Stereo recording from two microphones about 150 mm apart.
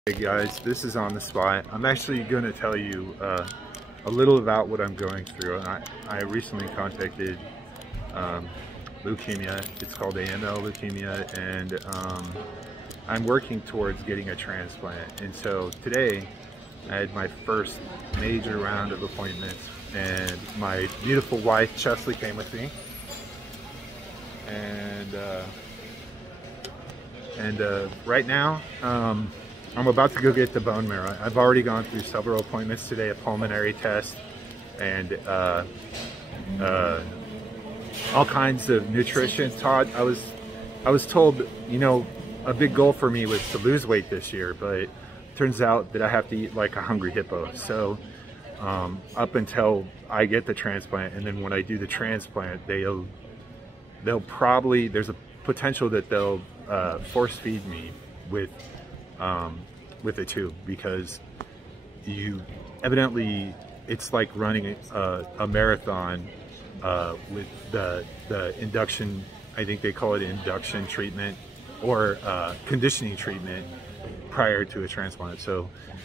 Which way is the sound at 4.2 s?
15° left (ahead or behind).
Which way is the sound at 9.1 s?
Centre (ahead or behind).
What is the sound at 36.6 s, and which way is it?
Speech, centre (ahead or behind).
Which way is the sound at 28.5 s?
5° right (ahead or behind).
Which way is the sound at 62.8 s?
15° left (ahead or behind).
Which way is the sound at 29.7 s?
10° left (ahead or behind).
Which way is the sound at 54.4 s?
10° left (ahead or behind).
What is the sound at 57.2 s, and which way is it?
Speech, 5° left (ahead or behind).